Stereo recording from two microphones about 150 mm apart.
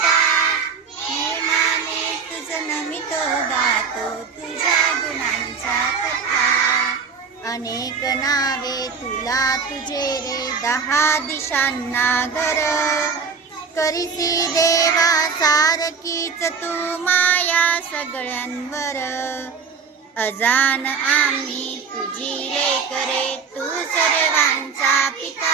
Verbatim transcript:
हे माने तुझं नमितो गातो तुझ्या गुणांच्या कथा अनेक नावे तुला तुझे रे दहा दिशांना घर करीसी देवा सारखीच तू माया सगळ्यांवर अजान आम्ही तुझी लेकरे तू सर्वांचा पिता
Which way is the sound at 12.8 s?
20° left (ahead or behind).